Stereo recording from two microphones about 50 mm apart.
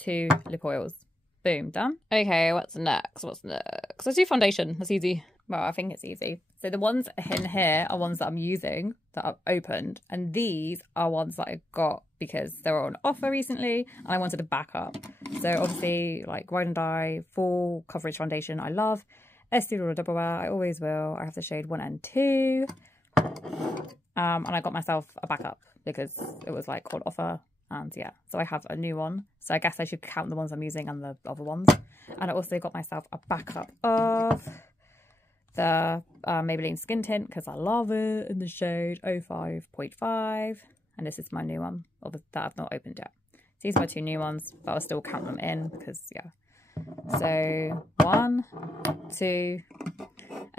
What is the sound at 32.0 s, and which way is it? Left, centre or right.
Speech, left.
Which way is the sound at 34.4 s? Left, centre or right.
Left.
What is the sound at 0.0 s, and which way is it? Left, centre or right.
Speech, left.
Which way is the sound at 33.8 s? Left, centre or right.
Left.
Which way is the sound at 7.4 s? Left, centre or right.
Left.